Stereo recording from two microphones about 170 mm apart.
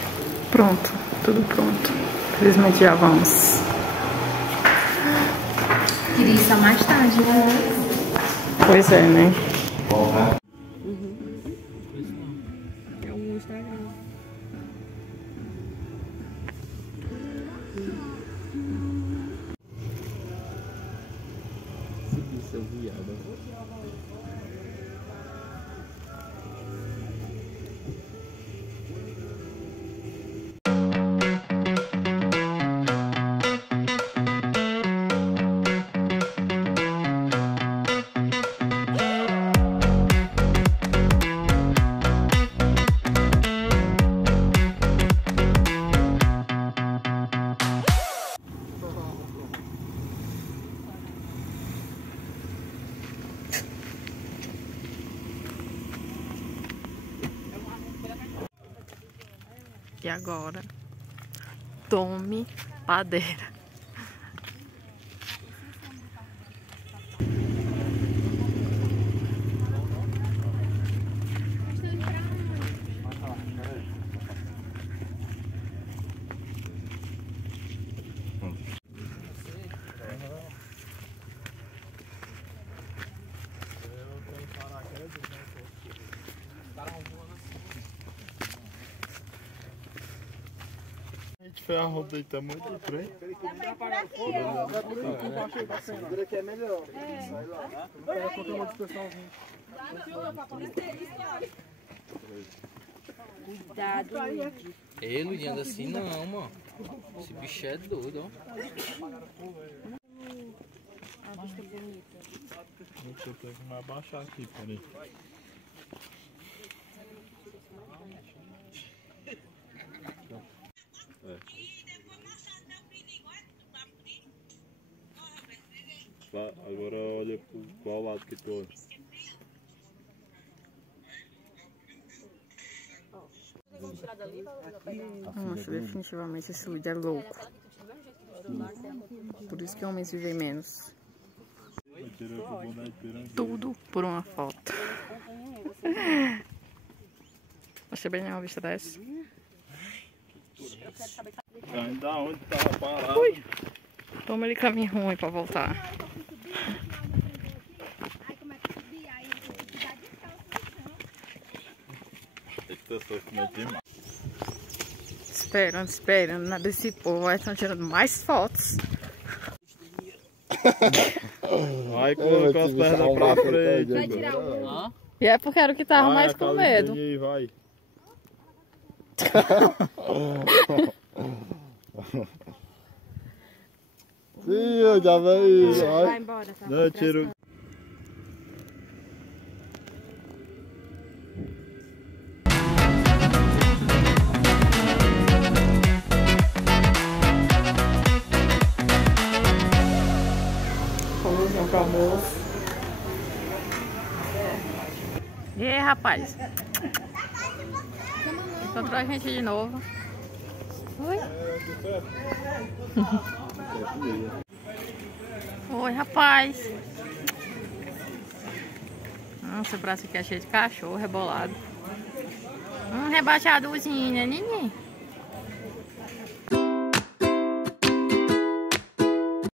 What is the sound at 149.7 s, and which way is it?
Vehicle, 40° left (ahead or behind).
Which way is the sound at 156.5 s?
10° left (ahead or behind).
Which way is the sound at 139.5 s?
25° left (ahead or behind).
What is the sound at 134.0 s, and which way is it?
Bird, 15° left (ahead or behind).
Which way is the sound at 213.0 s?
25° left (ahead or behind).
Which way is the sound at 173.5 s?
90° left.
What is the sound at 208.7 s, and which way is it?
A woman's voice, 5° left (ahead or behind).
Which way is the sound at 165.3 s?
10° left (ahead or behind).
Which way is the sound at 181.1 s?
40° right (ahead or behind).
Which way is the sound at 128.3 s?
55° left (ahead or behind).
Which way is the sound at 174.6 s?
5° left (ahead or behind).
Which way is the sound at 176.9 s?
90° left.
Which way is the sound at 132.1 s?
70° left (ahead or behind).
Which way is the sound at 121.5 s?
75° left (ahead or behind).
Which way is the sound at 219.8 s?
10° left (ahead or behind).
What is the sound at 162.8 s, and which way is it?
Speech, 30° right (ahead or behind).